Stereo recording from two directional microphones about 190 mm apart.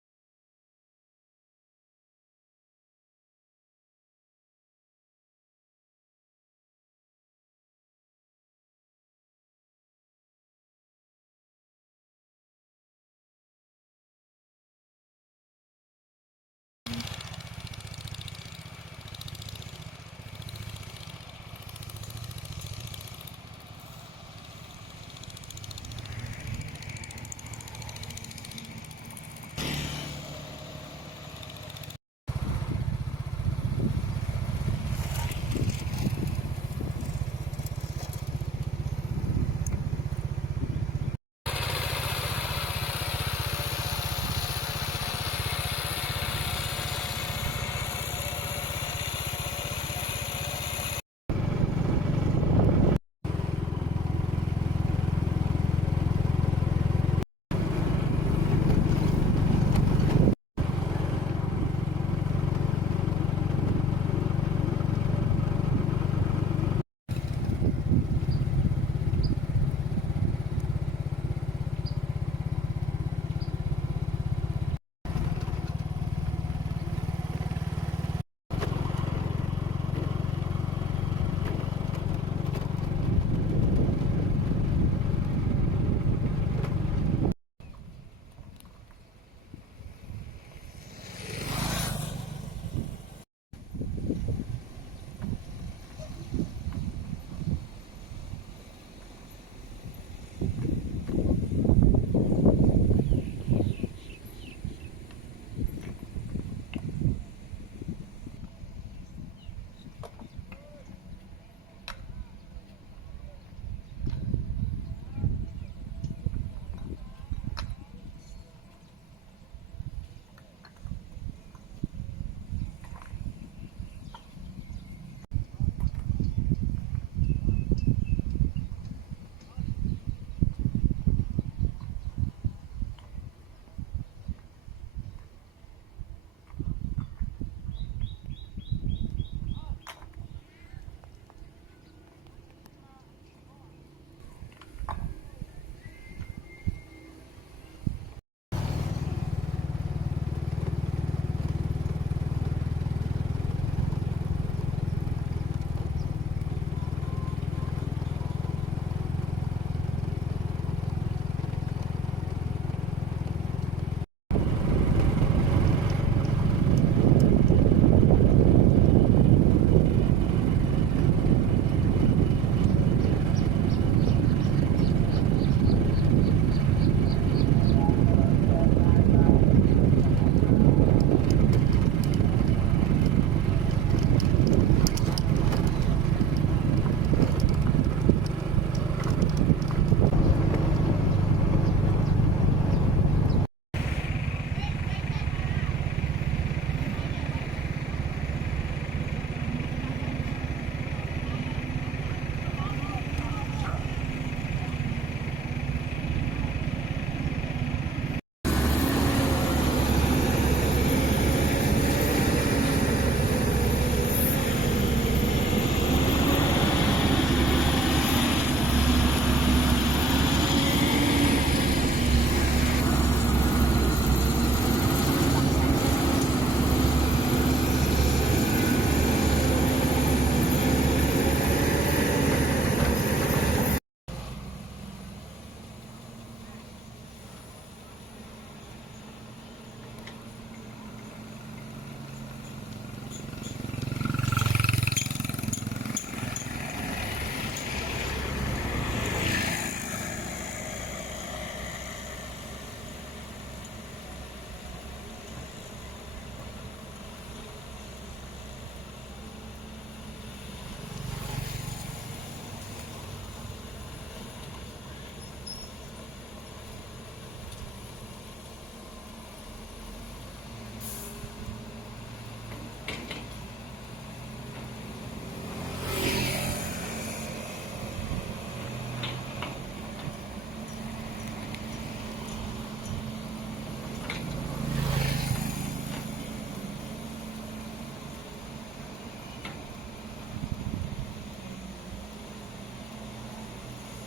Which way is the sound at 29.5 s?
40° right (ahead or behind).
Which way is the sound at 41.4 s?
5° right (ahead or behind).